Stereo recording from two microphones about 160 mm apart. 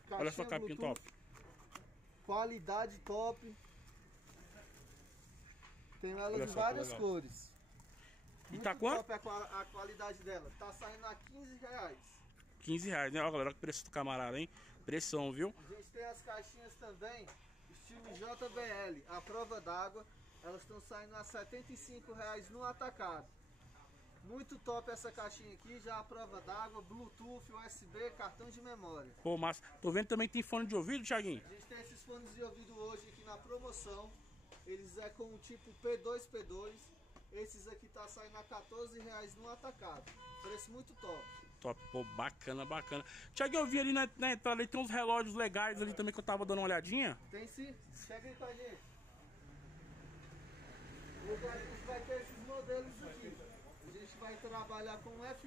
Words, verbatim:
Caixinha, olha só a capinha top. Qualidade top. Tem ela olha de várias legal. cores. E muito tá quanto? Top a, a qualidade dela. Tá saindo a quinze reais. quinze reais, né? Olha galera, que preço do camarada, hein? Pressão, viu? A gente tem as caixinhas também, estilo J B L, a prova d'água. Elas estão saindo a setenta e cinco reais no atacado. Muito top essa caixinha aqui, já a prova d'água, Bluetooth, U S B, cartão de memória. Pô, massa. Tô vendo também que tem fone de ouvido, Thiaguinho? A gente tem esses fones de ouvido hoje aqui na promoção. Eles é com o tipo P dois P dois. Esses aqui tá saindo a quatorze reais no atacado. Preço muito top. Top, pô, bacana, bacana. Thiaguinho, eu vi ali na, na entrada, ali tem uns relógios legais ali também que eu tava dando uma olhadinha. Tem sim, chega aí com a gente. A gente vai ter esses modelos aqui. A gente vai trabalhar com F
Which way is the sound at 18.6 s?
Centre (ahead or behind).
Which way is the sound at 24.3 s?
15° left (ahead or behind).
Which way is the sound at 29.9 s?
20° left (ahead or behind).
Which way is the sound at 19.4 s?
5° left (ahead or behind).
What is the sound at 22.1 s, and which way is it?
Speech, 15° left (ahead or behind).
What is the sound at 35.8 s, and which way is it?
Speech, 25° left (ahead or behind).